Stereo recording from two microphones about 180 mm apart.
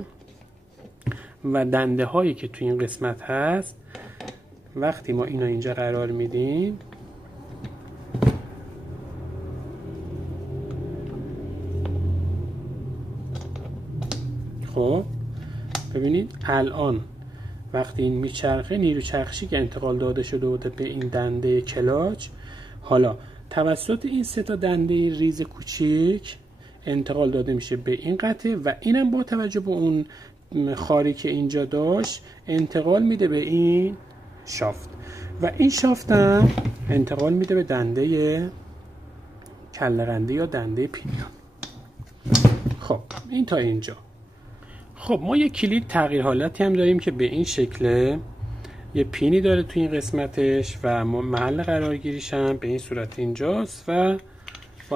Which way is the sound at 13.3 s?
5° right (ahead or behind).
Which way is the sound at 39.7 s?
15° right (ahead or behind).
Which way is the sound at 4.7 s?
15° right (ahead or behind).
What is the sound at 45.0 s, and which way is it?
Speech, 5° right (ahead or behind).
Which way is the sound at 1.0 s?
10° right (ahead or behind).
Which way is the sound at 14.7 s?
30° right (ahead or behind).